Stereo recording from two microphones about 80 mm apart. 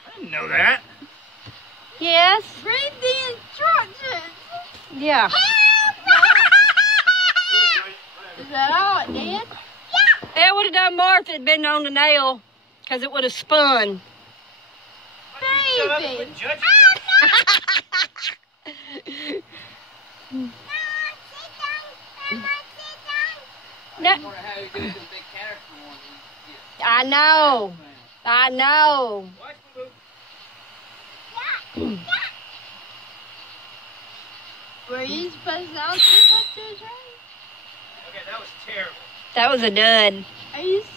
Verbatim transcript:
I didn't know that. Yes? Read the instructions. Yeah. Is that all it did? Yeah. It would have done more if it had been on the nail, because it would have spun. Baby. No. I know. I know. Were you supposed to all two pictures, right? Okay, that was terrible. That was a dud. Are you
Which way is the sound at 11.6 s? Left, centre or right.
Left.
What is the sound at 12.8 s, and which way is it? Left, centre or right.
Speech, left.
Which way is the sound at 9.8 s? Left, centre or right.
Centre.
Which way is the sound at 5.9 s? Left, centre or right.
Centre.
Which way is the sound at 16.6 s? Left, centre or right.
Left.